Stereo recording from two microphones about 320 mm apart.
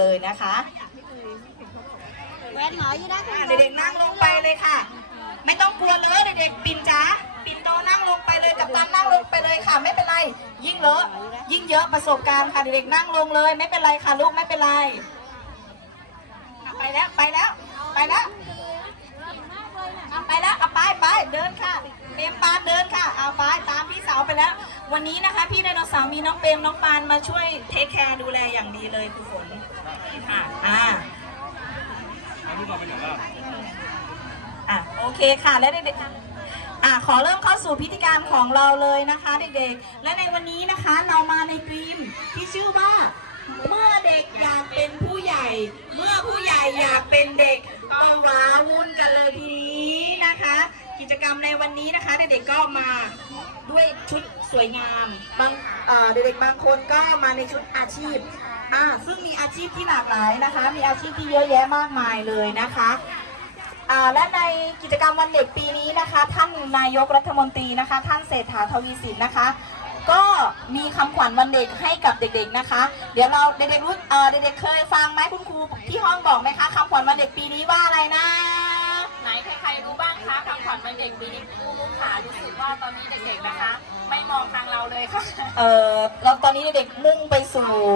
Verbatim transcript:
เลยนะคะแว่นหมออยู่ด้านข้างเด็กๆนั่งลงไปเลยค่ะไม่ต้องกลัวเลยเด็กๆปิ่นจ๋าปิ่นโตนั่งลงไปเลยกับตันนั่งลงไปเลยค่ะไม่เป็นไรยิ่งเลอะยิ่งเยอะประสบการณ์ค่ะเด็กๆนั่งลงเลยไม่เป็นไรค่ะลูกไม่เป็นไรไปแล้วไปแล้วไปแล้วไปแล้วเอาไปไปเดินค่ะเปรมปานเดินค่ะเอาไปตามพี่สาวไปแล้ววันนี้นะคะพี่ไดโนเสาร์มีน้องเปรมน้องปานมาช่วยเทคแคร์ดูแลอย่างดีเลยคุณฝนค่ะอ่าอ่ะโอเคค่ะและเด็กๆอ่ะขอเริ่มเข้าสู่พิธีการของเราเลยนะคะเด็กๆและในวันนี้นะคะเรามาในธีมที่ชื่อว่าเมื่อเด็กอยากเป็นผู้ใหญ่เมื่อผู้ใหญ่อยากเป็นเด็กต้องว้าวุ่นกันเลยทีนี้นะคะกิจกรรมในวันนี้นะคะเด็กๆก็มาด้วยชุดสวยงามบางเด็กๆบางคนก็มาในชุดอาชีพอ่าซึ่งมีอาชีพที่หลากหลายนะคะมีอาชีพที่เยอะแยะมากมายเลยนะคะอ่าและในกิจกรรมวันเด็กปีนี้นะคะท่านนายกรัฐมนตรีนะคะท่านเศรษฐาทวีสินนะคะก็มีคำขวัญวันเด็กให้กับเด็กๆนะคะเดี๋ยวเราเด็กๆรู้เอ่อเด็กๆเคยฟังไหมคุณครูที่ห้องบอกไหมคะคำขวัญวันเด็กปีนี้ว่าอะไรนะไหนใครๆรู้บ้างคะคำขวัญวันเด็กปีนี้ครูมุกขารู้สึกว่าตอนนี้เด็กๆนะคะไม่มองทางเราเลยค่ะเออเราตอนนี้เด็กมุ่งไปสู่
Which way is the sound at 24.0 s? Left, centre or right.
Centre.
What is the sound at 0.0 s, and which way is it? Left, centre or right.
A woman's voice, centre.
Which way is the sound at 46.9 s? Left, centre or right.
Left.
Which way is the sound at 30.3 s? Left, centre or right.
Centre.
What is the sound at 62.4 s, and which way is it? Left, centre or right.
A woman's voice, centre.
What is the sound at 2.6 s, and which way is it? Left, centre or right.
A woman's voice, centre.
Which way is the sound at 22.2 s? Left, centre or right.
Centre.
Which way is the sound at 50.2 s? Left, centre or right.
Left.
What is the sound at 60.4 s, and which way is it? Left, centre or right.
A woman's voice, centre.